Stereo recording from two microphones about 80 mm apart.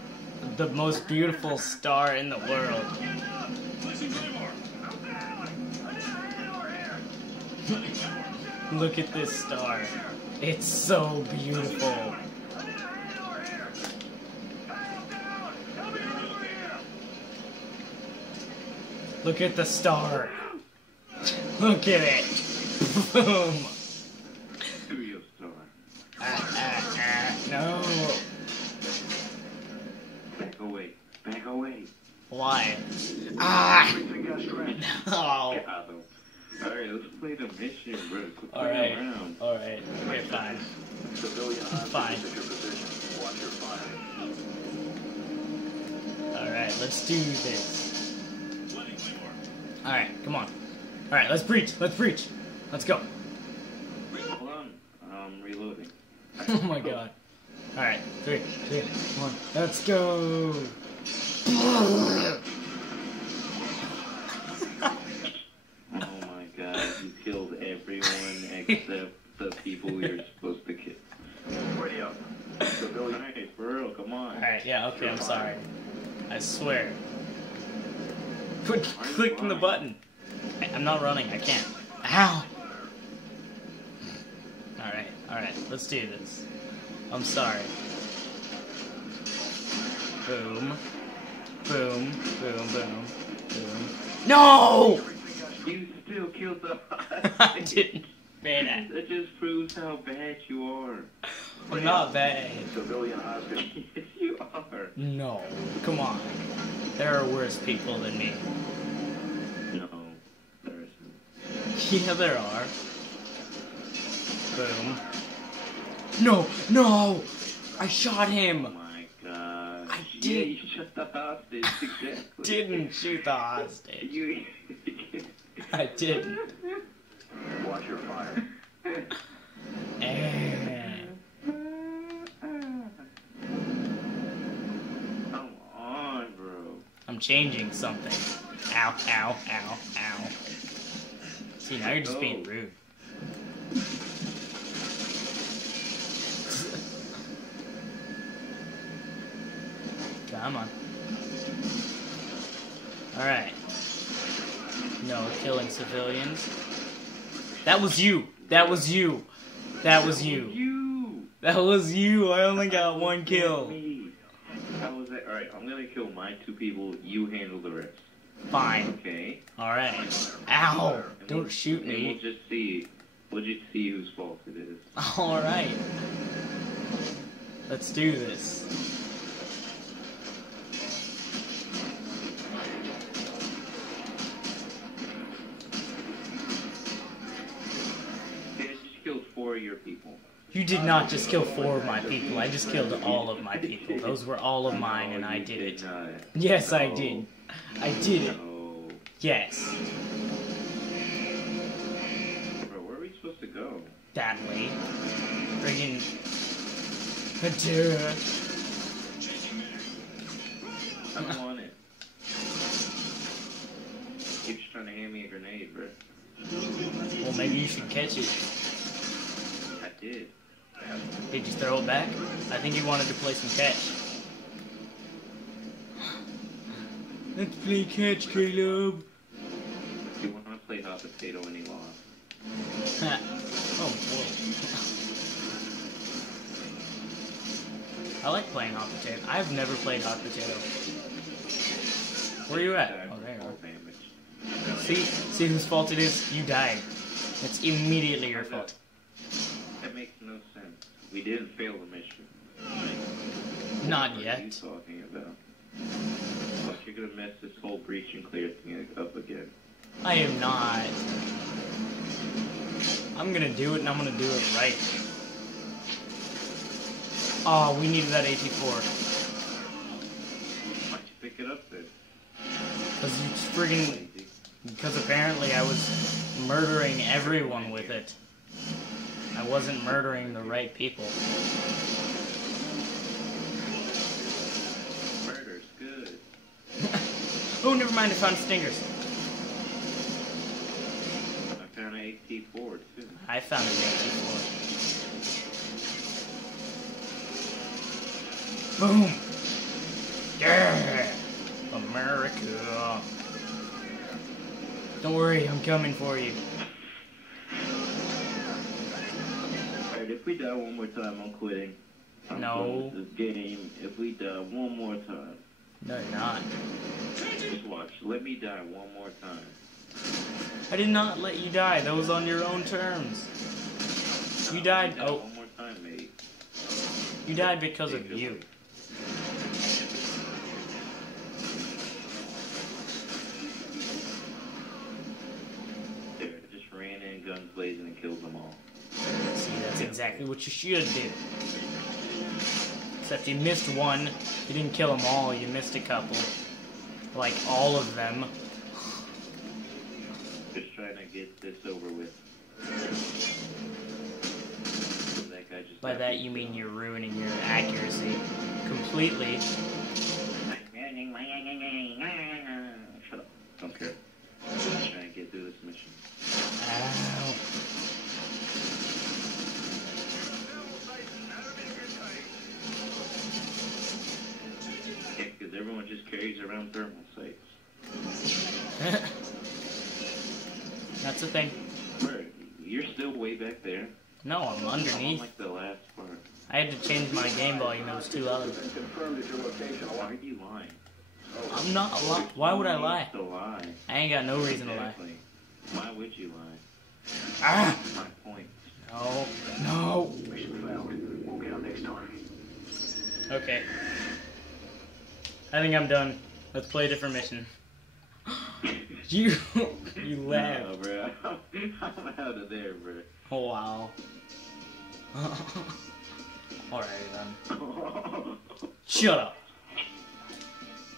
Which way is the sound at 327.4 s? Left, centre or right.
Left.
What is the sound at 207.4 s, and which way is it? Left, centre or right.
Speech, left.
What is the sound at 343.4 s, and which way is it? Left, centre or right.
Speech, left.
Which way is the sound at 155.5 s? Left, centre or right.
Left.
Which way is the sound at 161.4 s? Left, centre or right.
Centre.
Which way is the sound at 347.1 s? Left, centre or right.
Left.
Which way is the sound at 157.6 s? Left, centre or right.
Centre.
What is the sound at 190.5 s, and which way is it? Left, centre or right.
Speech, centre.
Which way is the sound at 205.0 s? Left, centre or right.
Right.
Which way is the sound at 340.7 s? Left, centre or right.
Left.